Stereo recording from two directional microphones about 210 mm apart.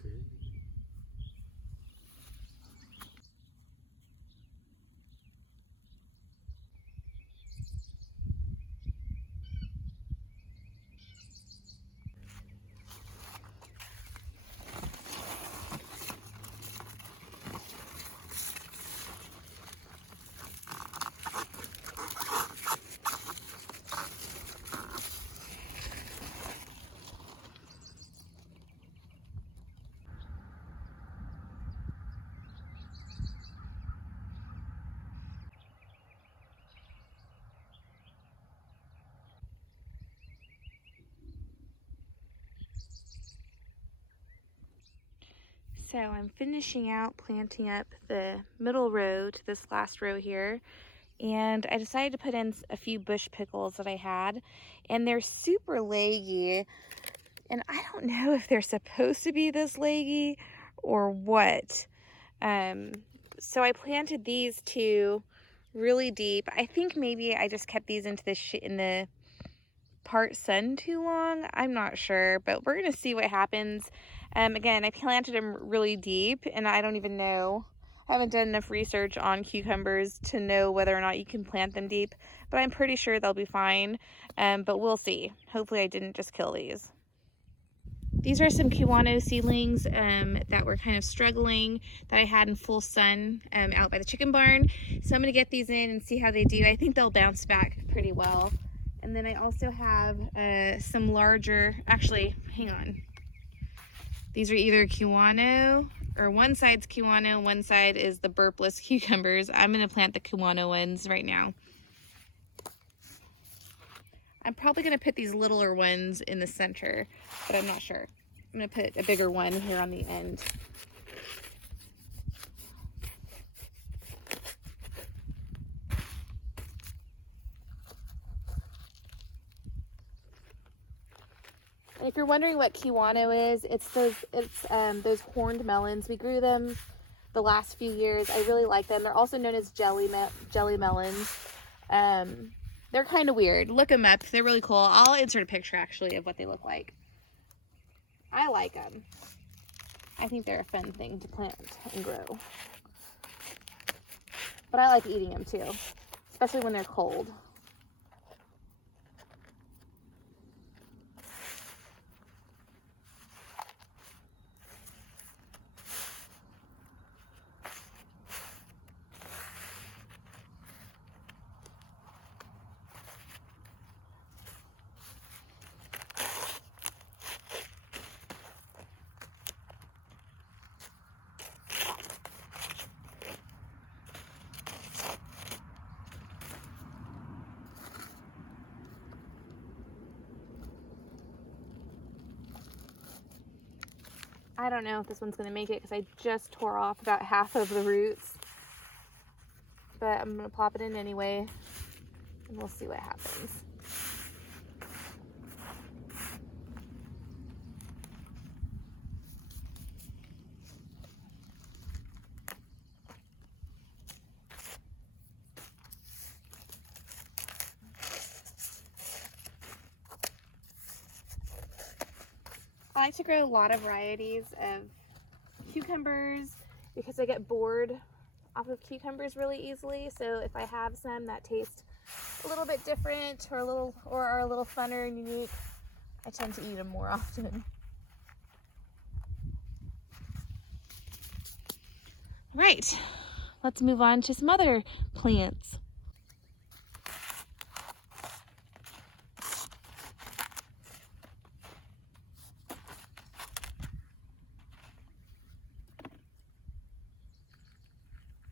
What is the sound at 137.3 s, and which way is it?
Speech, 20° left (ahead or behind).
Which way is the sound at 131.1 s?
5° left (ahead or behind).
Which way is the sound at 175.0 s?
Centre (ahead or behind).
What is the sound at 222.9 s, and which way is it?
Speech, 30° left (ahead or behind).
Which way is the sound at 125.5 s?
Centre (ahead or behind).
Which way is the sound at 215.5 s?
15° left (ahead or behind).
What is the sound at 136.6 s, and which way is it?
Speech, 5° left (ahead or behind).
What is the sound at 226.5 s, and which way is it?
Speech, 15° left (ahead or behind).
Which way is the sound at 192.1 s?
20° left (ahead or behind).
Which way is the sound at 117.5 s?
30° left (ahead or behind).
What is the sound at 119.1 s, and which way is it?
Speech, 30° left (ahead or behind).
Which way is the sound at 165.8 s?
Centre (ahead or behind).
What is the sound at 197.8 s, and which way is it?
Speech, 10° left (ahead or behind).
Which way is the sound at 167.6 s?
Centre (ahead or behind).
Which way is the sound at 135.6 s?
20° left (ahead or behind).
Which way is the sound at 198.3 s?
10° right (ahead or behind).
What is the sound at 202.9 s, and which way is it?
Speech, 15° left (ahead or behind).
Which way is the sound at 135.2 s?
5° left (ahead or behind).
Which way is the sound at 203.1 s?
10° right (ahead or behind).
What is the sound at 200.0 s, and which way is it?
Speech, 10° left (ahead or behind).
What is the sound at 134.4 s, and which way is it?
Speech, 5° left (ahead or behind).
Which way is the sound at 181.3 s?
5° right (ahead or behind).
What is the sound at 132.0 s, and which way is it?
Speech, 20° left (ahead or behind).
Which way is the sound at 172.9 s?
Centre (ahead or behind).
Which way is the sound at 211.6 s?
15° left (ahead or behind).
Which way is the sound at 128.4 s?
25° left (ahead or behind).